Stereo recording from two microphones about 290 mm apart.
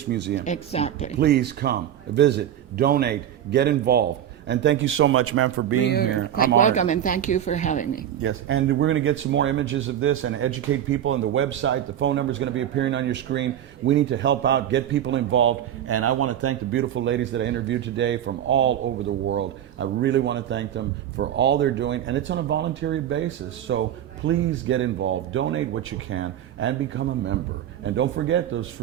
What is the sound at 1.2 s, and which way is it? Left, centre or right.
A man's voice, right.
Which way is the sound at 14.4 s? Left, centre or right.
Right.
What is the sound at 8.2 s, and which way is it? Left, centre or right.
Speech, right.